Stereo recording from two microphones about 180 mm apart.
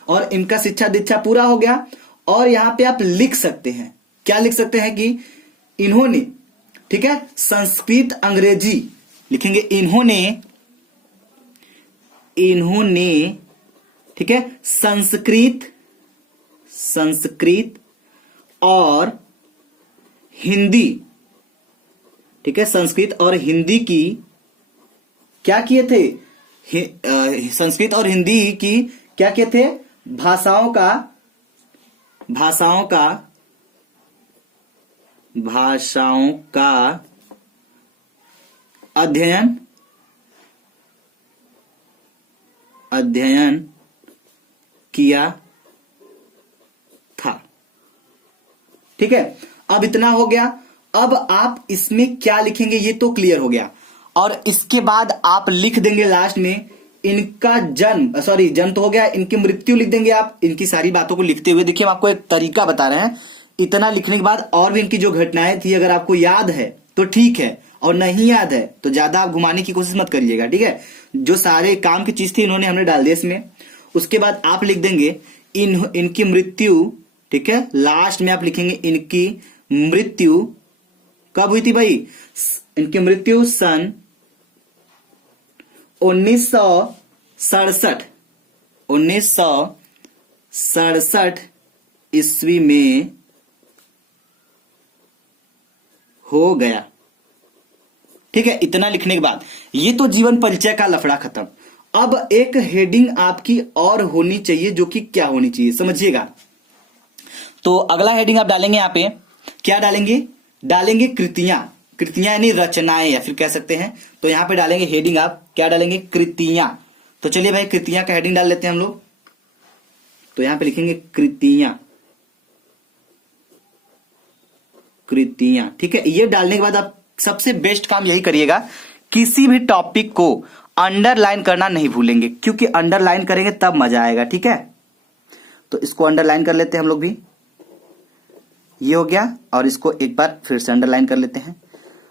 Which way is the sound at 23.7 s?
45° right (ahead or behind).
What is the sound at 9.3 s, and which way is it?
Speech, 40° right (ahead or behind).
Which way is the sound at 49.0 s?
60° right (ahead or behind).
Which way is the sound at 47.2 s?
50° right (ahead or behind).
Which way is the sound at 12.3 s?
50° right (ahead or behind).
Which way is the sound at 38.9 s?
50° right (ahead or behind).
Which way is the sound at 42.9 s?
50° right (ahead or behind).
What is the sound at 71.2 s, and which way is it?
Speech, 55° right (ahead or behind).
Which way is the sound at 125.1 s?
50° right (ahead or behind).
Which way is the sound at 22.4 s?
45° right (ahead or behind).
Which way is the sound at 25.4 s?
60° right (ahead or behind).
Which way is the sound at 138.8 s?
20° right (ahead or behind).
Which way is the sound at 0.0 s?
60° right (ahead or behind).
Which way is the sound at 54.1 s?
30° right (ahead or behind).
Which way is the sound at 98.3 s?
45° right (ahead or behind).